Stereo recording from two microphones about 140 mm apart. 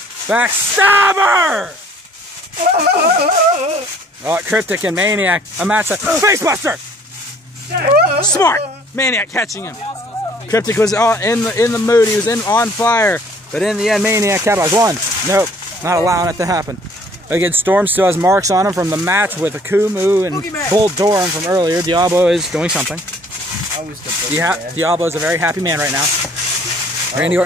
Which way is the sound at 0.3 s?
15° right (ahead or behind).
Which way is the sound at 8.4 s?
20° left (ahead or behind).